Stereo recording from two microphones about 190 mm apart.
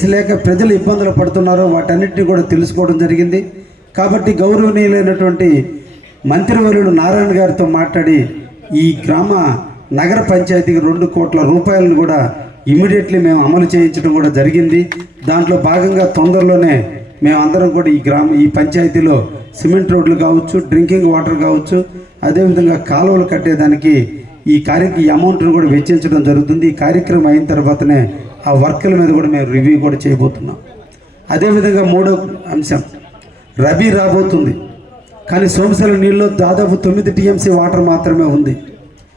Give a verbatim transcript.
లేక ప్రజలు ఇబ్బందులు పడుతున్నారో వాటన్నిటిని కూడా తెలుసుకోవడం జరిగింది. కాబట్టి గౌరవనీయులైనటువంటి మంత్రివర్యులు నారాయణ గారితో మాట్లాడి ఈ గ్రామ నగర పంచాయతీకి రెండు కోట్ల రూపాయలను కూడా ఇమీడియట్లీ మేము అమలు చేయించడం కూడా జరిగింది. దాంట్లో భాగంగా తొందరలోనే మేమందరం కూడా ఈ గ్రామ ఈ పంచాయతీలో సిమెంట్ రోడ్లు కావచ్చు, డ్రింకింగ్ వాటర్ కావచ్చు, అదేవిధంగా కాలువలు కట్టేదానికి ఈ కార్య ఈ అమౌంట్ను కూడా వెచ్చించడం జరుగుతుంది. ఈ కార్యక్రమం అయిన తర్వాతనే ఆ వర్కుల మీద కూడా మేము రివ్యూ కూడా చేయబోతున్నాం. అదేవిధంగా మూడో అంశం, రబీ రాబోతుంది, కానీ సోమశిల నీళ్ళలో దాదాపు తొమ్మిది టీఎంసీ వాటర్ మాత్రమే ఉంది.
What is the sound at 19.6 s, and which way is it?
A man's voice, 60° right (ahead or behind).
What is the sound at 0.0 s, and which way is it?
A man's voice, 60° right (ahead or behind).